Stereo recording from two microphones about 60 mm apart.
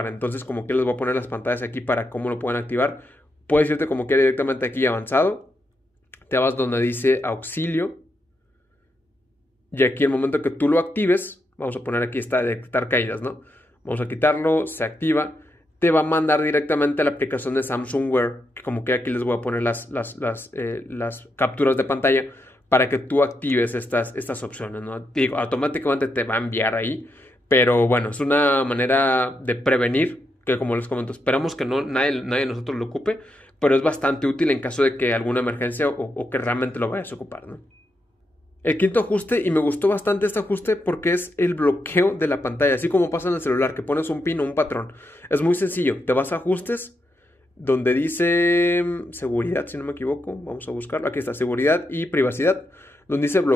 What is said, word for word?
Entonces como que les voy a poner las pantallas aquí para cómo lo pueden activar. Puedes irte como que directamente aquí avanzado. Te vas donde dice auxilio. Y aquí el momento que tú lo actives, vamos a poner aquí está detectar caídas, ¿no? Vamos a quitarlo, se activa. Te va a mandar directamente a la aplicación de Samsung Wear. Que como que aquí les voy a poner las, las, las, eh, las capturas de pantalla para que tú actives estas, estas opciones, ¿no? Digo, automáticamente te va a enviar ahí. Pero bueno, es una manera de prevenir, que como les comento, esperamos que no, nadie, nadie de nosotros lo ocupe, pero es bastante útil en caso de que alguna emergencia o, o que realmente lo vayas a ocupar, ¿no? El quinto ajuste, y me gustó bastante este ajuste porque es el bloqueo de la pantalla, así como pasa en el celular, que pones un pin o un patrón. Es muy sencillo, te vas a ajustes, donde dice seguridad, si no me equivoco, vamos a buscarlo, aquí está, seguridad y privacidad, donde dice bloqueo.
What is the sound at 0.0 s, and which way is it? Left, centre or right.
Speech, left.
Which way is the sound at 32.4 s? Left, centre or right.
Centre.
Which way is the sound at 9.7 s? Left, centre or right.
Left.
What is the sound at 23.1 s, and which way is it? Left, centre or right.
Speech, left.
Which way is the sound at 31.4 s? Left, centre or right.
Centre.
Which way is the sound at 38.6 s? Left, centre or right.
Left.